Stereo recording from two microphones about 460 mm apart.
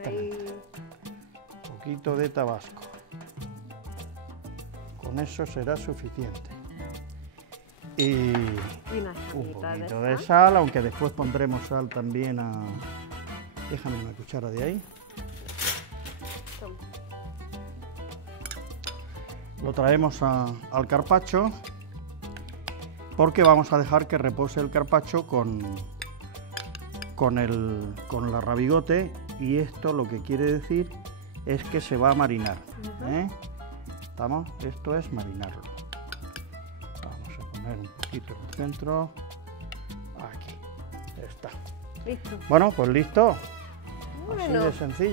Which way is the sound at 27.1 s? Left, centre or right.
Right.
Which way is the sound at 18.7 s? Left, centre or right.
Right.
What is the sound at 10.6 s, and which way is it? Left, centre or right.
Speech, right.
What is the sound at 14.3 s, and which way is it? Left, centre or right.
Speech, right.